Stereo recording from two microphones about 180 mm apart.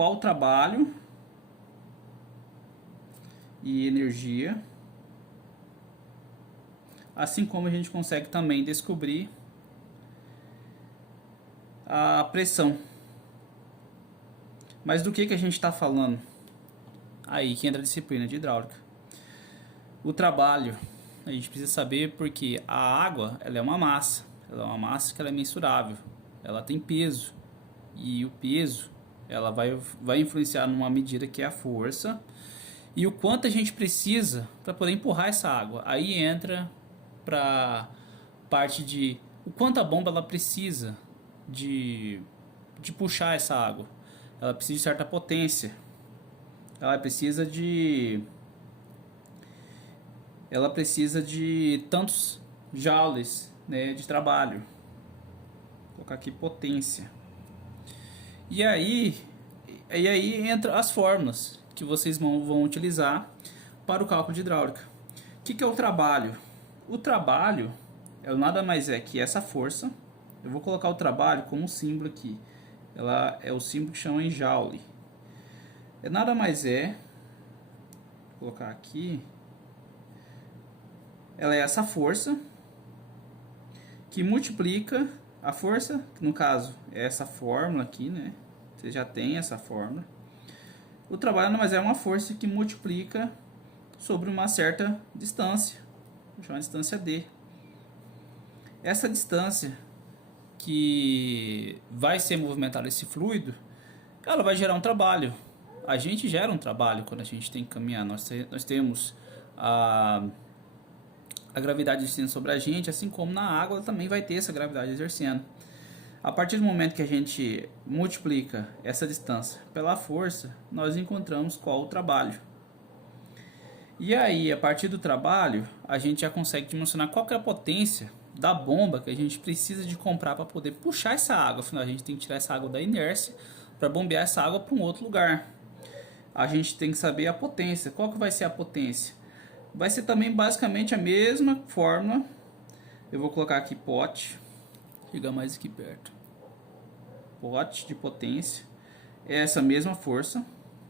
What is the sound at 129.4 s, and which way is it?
Speech, 90° right.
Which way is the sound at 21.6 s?
90° right.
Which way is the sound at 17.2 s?
90° right.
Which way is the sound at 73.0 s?
75° right (ahead or behind).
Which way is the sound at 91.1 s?
75° right (ahead or behind).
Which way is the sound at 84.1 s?
70° right (ahead or behind).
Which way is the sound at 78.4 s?
75° right (ahead or behind).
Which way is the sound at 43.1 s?
90° right.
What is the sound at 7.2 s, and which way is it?
Speech, 75° right (ahead or behind).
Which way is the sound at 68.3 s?
75° right (ahead or behind).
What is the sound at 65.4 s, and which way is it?
Speech, 90° right.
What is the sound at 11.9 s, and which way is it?
Speech, 80° right.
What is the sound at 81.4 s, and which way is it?
Speech, 75° right (ahead or behind).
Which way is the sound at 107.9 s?
90° right.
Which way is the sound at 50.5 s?
85° right.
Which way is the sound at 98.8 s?
75° right (ahead or behind).